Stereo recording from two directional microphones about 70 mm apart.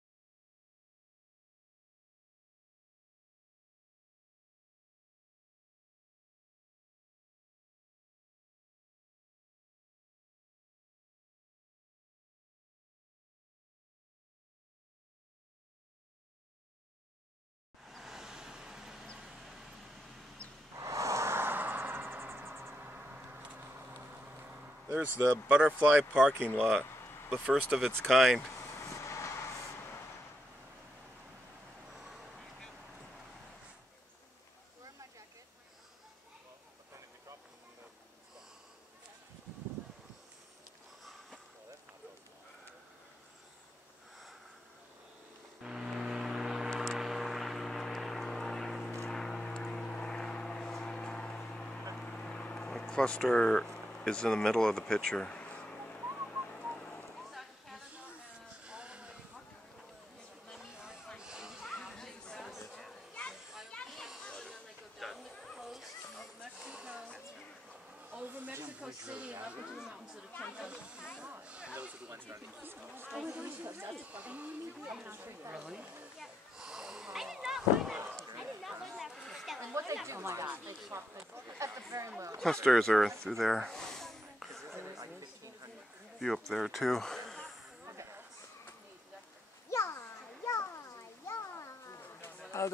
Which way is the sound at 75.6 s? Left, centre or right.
Right.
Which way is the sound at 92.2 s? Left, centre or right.
Left.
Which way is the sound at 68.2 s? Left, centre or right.
Right.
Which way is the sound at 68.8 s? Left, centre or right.
Centre.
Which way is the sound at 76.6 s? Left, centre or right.
Centre.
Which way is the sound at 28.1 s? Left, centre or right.
Centre.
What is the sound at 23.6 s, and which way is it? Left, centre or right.
Vehicle, right.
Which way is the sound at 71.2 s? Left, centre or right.
Right.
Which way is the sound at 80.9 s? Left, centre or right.
Right.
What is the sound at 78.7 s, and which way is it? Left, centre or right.
Chatter, centre.